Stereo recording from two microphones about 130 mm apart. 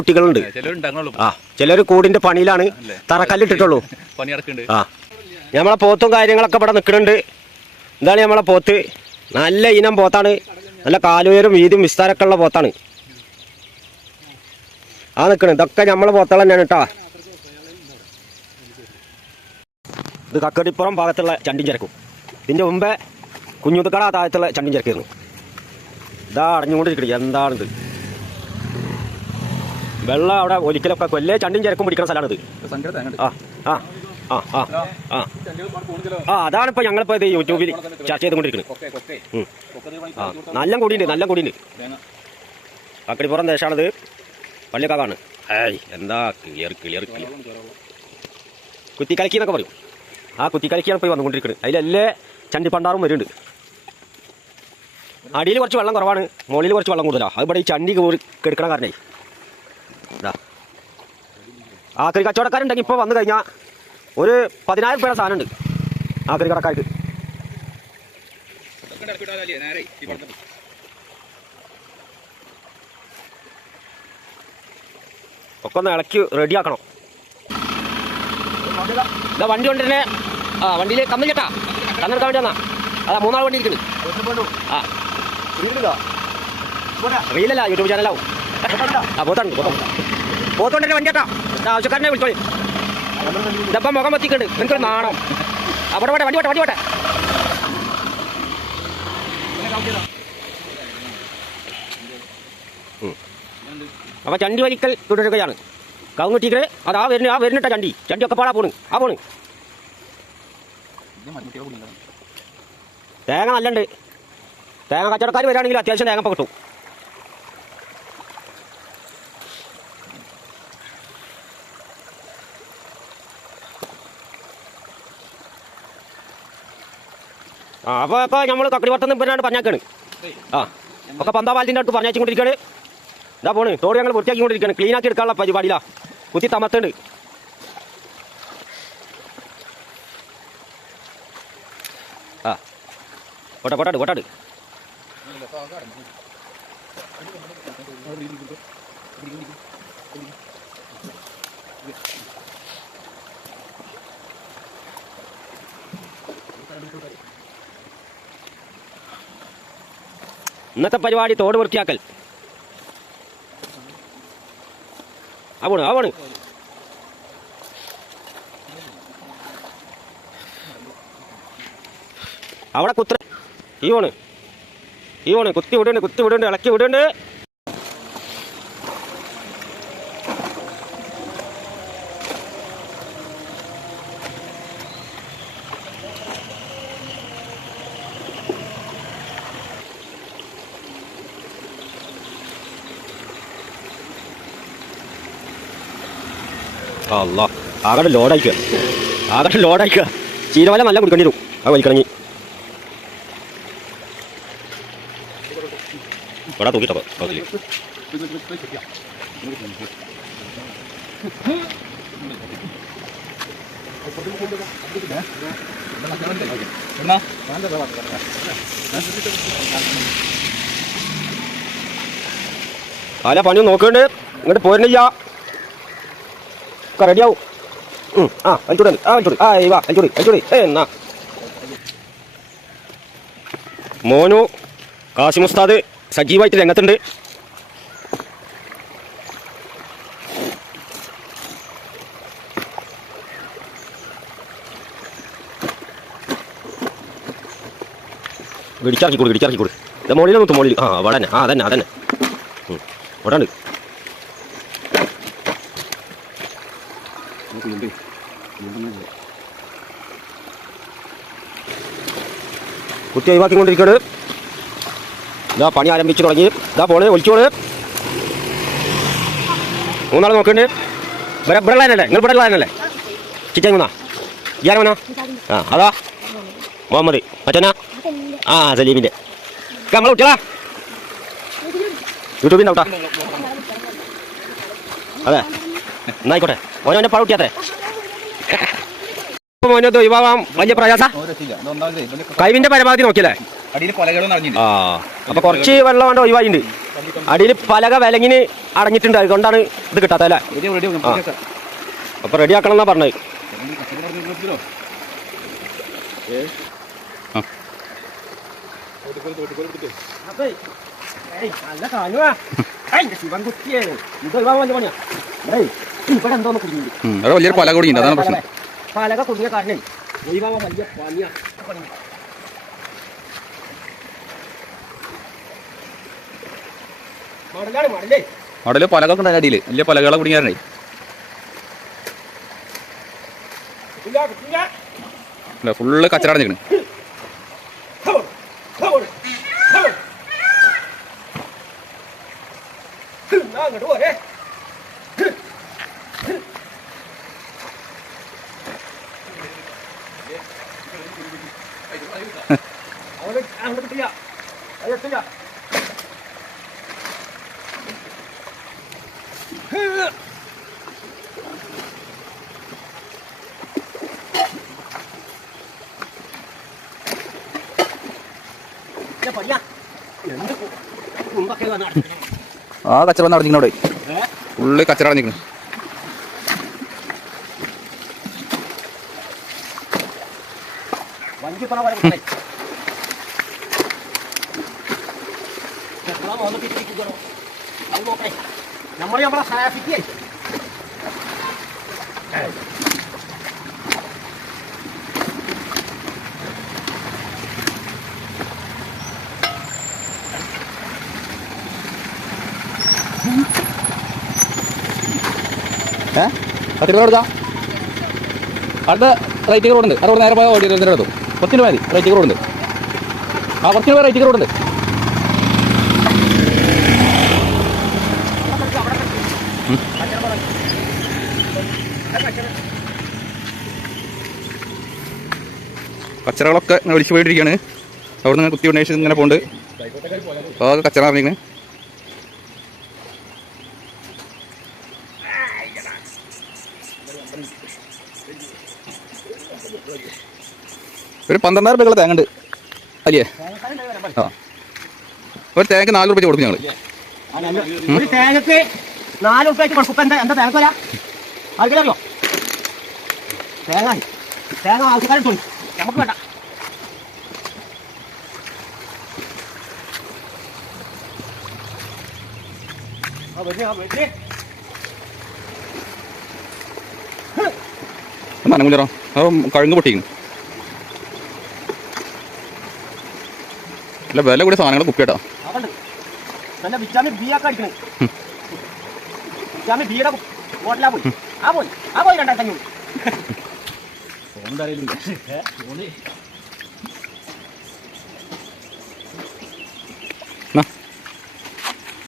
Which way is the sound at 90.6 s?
20° right (ahead or behind).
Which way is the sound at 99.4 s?
40° right (ahead or behind).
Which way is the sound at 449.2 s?
5° left (ahead or behind).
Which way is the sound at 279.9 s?
10° left (ahead or behind).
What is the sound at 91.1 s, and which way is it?
Speech, 10° left (ahead or behind).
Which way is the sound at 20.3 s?
25° right (ahead or behind).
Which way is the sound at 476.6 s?
15° right (ahead or behind).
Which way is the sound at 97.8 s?
45° left (ahead or behind).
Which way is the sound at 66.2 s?
20° right (ahead or behind).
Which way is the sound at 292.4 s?
5° right (ahead or behind).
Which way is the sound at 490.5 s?
5° right (ahead or behind).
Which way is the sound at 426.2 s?
Centre (ahead or behind).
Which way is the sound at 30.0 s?
Centre (ahead or behind).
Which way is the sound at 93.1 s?
15° right (ahead or behind).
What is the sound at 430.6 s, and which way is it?
Speech, centre (ahead or behind).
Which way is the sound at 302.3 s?
5° right (ahead or behind).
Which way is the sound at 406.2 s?
25° right (ahead or behind).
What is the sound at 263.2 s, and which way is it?
Speech, 25° right (ahead or behind).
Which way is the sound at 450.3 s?
15° right (ahead or behind).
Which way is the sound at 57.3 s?
25° right (ahead or behind).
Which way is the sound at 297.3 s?
5° right (ahead or behind).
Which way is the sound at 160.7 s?
10° right (ahead or behind).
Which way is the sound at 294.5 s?
Centre (ahead or behind).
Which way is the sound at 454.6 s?
25° left (ahead or behind).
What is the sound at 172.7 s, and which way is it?
Speech, 20° right (ahead or behind).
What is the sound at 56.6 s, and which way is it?
Speech, 55° right (ahead or behind).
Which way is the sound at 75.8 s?
10° right (ahead or behind).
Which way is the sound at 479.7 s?
20° right (ahead or behind).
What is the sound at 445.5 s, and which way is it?
A man's voice, 5° right (ahead or behind).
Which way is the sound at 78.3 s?
25° right (ahead or behind).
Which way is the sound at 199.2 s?
5° right (ahead or behind).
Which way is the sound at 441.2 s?
Centre (ahead or behind).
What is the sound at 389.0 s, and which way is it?
Speech, 20° right (ahead or behind).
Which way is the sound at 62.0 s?
5° right (ahead or behind).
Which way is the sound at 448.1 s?
55° right (ahead or behind).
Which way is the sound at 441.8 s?
35° right (ahead or behind).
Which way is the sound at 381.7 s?
15° right (ahead or behind).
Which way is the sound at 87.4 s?
5° right (ahead or behind).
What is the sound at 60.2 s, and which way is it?
Speech, centre (ahead or behind).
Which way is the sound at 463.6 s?
60° right (ahead or behind).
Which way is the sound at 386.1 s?
30° right (ahead or behind).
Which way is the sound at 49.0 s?
5° right (ahead or behind).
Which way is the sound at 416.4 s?
90° right.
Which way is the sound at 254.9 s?
25° right (ahead or behind).